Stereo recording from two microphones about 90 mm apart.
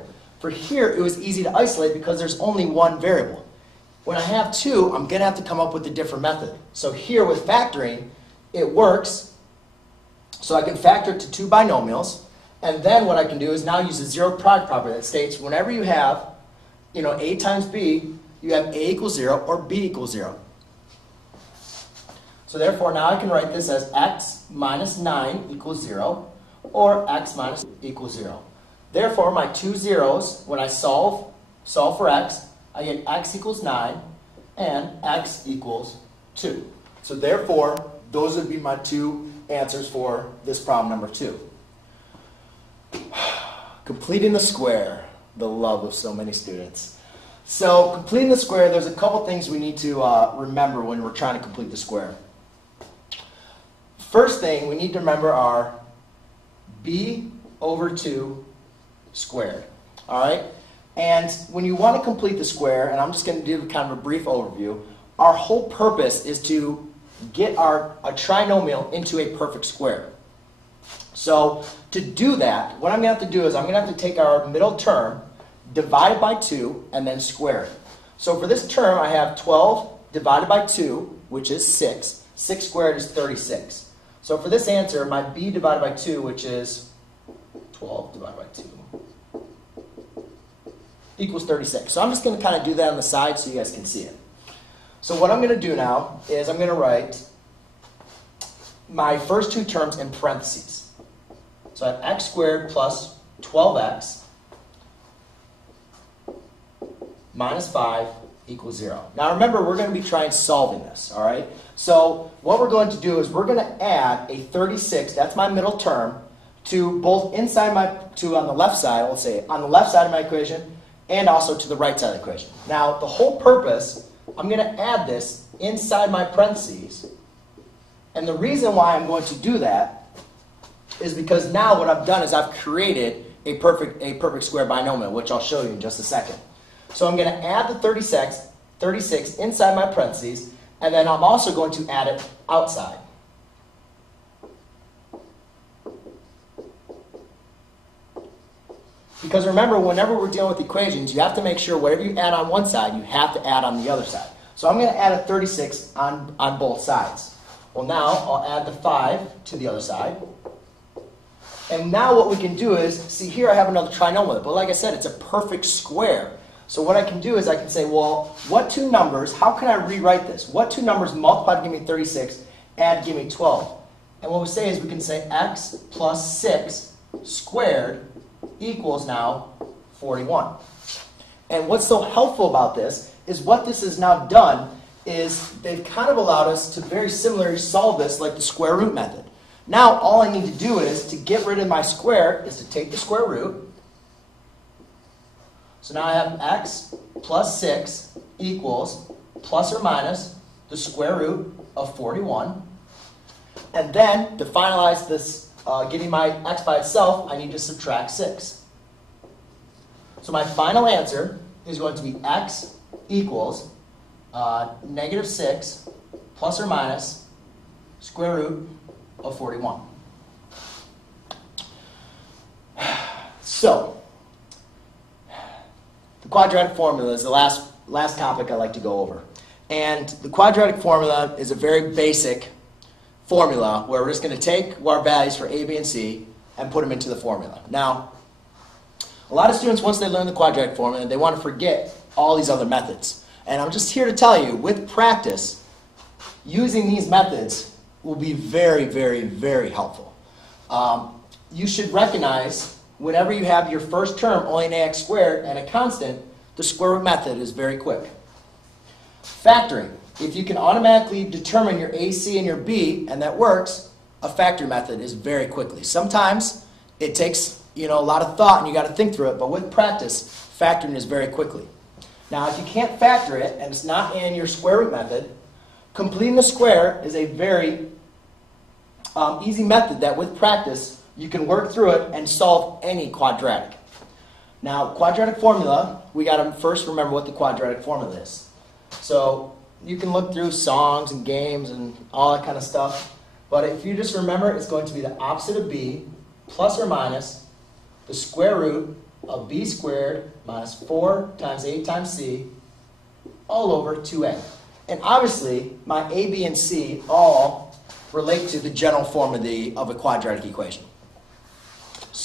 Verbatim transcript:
For here, it was easy to isolate because there's only one variable. When I have two, I'm going to have to come up with a different method. So here with factoring, it works. So I can factor it to two binomials. And then what I can do is now use a zero product property that states whenever you have, you know, A times B, you have A equals zero or B equals zero. So therefore, now I can write this as x minus nine equals zero or x minus equals zero. Therefore, my two zeros, when I solve, solve for x, I get x equals nine and x equals two. So therefore, those would be my two answers for this problem number two. Completing the square, the love of so many students. So completing the square, there's a couple things we need to uh, remember when we're trying to complete the square. First thing we need to remember are b over two squared. All right? And when you want to complete the square, and I'm just going to do kind of a brief overview, our whole purpose is to get our a trinomial into a perfect square. So to do that, what I'm going to have to do is I'm going to have to take our middle term, divide it by two, and then square it. So for this term, I have twelve divided by two, which is six. six squared is thirty-six. So for this answer, my b divided by two, which is twelve divided by two, equals thirty-six. So I'm just going to kind of do that on the side so you guys can see it. So what I'm going to do now is I'm going to write my first two terms in parentheses. So I have x squared plus twelve x minus five equals zero. Now remember, we're going to be trying solving this, all right? So what we're going to do is we're going to add a thirty-six, that's my middle term, to both inside my, to on the left side, let's say, on the left side of my equation, and also to the right side of the equation. Now, the whole purpose, I'm going to add this inside my parentheses, and the reason why I'm going to do that is because now what I've done is I've created a perfect, a perfect square binomial, which I'll show you in just a second. So I'm going to add the thirty-six, thirty-six inside my parentheses, and then I'm also going to add it outside. Because remember, whenever we're dealing with equations, you have to make sure whatever you add on one side, you have to add on the other side. So I'm going to add a thirty-six on, on both sides. Well, now I'll add the five to the other side. And now what we can do is, see here I have another trinomial, but like I said, it's a perfect square. So what I can do is I can say, well, what two numbers, how can I rewrite this? What two numbers multiply to give me thirty-six, add to give me twelve? And what we say is we can say x plus six squared equals now forty-one. And what's so helpful about this is what this has now done is they've kind of allowed us to very similarly solve this like the square root method. Now all I need to do is, to get rid of my square, is to take the square root. So now I have x plus six equals plus or minus the square root of forty-one. And then to finalize this, uh, getting my x by itself, I need to subtract six. So my final answer is going to be x equals uh, negative six plus or minus square root of forty-one. So, the quadratic formula is the last, last topic I'd like to go over. And the quadratic formula is a very basic formula where we're just going to take our values for a, b, and c and put them into the formula. Now, a lot of students, once they learn the quadratic formula, they want to forget all these other methods. And I'm just here to tell you, with practice, using these methods will be very, very, very helpful. Um, you should recognize whenever you have your first term, only an ax squared, and a constant, the square root method is very quick. Factoring. If you can automatically determine your a, c, and your b, and that works, a factor method is very quickly. Sometimes it takes you know, a lot of thought and you got to think through it, but with practice, factoring is very quickly. Now, if you can't factor it, and it's not in your square root method, completing the square is a very um, easy method that with practice, you can work through it and solve any quadratic. Now, quadratic formula, we got to first remember what the quadratic formula is. So, you can look through songs and games and all that kind of stuff, but if you just remember, it's going to be the opposite of b plus or minus the square root of b squared minus four times a times c all over two a. And obviously, my a, b, and c all relate to the general form of, the, of a quadratic equation.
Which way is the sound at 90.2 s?
10° left (ahead or behind).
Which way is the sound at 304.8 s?
5° left (ahead or behind).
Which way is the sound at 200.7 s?
5° left (ahead or behind).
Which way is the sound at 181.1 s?
20° left (ahead or behind).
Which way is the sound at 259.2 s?
5° left (ahead or behind).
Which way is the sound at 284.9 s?
10° left (ahead or behind).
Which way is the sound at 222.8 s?
15° left (ahead or behind).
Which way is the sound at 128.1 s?
10° left (ahead or behind).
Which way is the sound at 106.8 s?
10° left (ahead or behind).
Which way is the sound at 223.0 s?
10° left (ahead or behind).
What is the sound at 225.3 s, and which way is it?
Gasp, 10° left (ahead or behind).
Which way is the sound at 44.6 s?
20° left (ahead or behind).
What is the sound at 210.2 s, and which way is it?
Speech, 10° left (ahead or behind).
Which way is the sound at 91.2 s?
15° left (ahead or behind).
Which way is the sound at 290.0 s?
5° left (ahead or behind).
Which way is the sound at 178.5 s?
5° left (ahead or behind).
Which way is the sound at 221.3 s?
15° left (ahead or behind).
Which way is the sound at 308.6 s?
10° left (ahead or behind).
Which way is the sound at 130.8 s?
15° left (ahead or behind).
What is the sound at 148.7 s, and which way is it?
Rub, 5° left (ahead or behind).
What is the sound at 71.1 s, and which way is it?
Speech, 15° left (ahead or behind).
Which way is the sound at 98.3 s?
15° left (ahead or behind).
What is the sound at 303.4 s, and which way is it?
Speech, centre (ahead or behind).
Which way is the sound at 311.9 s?
10° left (ahead or behind).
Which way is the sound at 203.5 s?
15° left (ahead or behind).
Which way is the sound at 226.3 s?
10° left (ahead or behind).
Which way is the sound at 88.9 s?
5° left (ahead or behind).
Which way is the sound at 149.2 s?
10° left (ahead or behind).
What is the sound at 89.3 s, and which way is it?
Music, 10° left (ahead or behind).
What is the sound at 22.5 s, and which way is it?
Speech, 20° left (ahead or behind).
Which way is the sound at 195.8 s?
10° left (ahead or behind).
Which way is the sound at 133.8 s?
20° left (ahead or behind).